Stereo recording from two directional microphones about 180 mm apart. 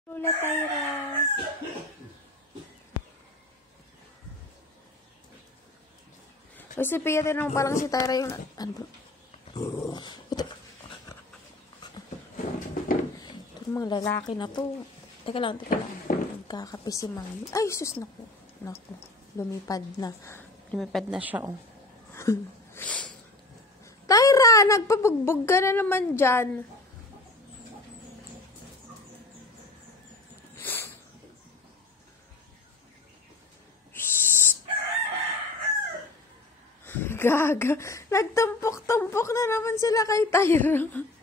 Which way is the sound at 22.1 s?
15° left (ahead or behind).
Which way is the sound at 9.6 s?
25° left (ahead or behind).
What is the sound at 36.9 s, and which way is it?
Speech, 10° left (ahead or behind).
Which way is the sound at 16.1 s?
50° left (ahead or behind).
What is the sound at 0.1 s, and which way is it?
Chicken, 10° left (ahead or behind).